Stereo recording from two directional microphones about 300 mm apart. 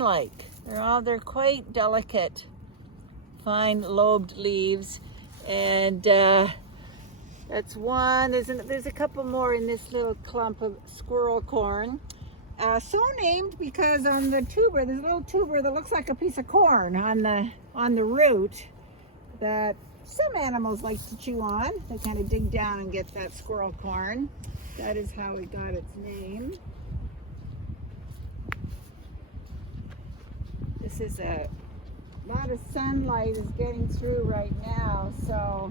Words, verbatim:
like. They're all they're quite delicate, fine lobed leaves, and uh, that's one. There's an, there's a couple more in this little clump of squirrel corn. Uh, so named because on the tuber, there's a little tuber that looks like a piece of corn on the on the root that some animals like to chew on. They kind of dig down and get that squirrel corn. That is how it got its name. This is a, a lot of sunlight is getting through right now, so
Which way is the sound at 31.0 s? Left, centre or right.
Right.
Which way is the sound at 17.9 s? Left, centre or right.
Right.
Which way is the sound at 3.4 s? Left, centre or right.
Centre.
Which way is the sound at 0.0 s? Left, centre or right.
Centre.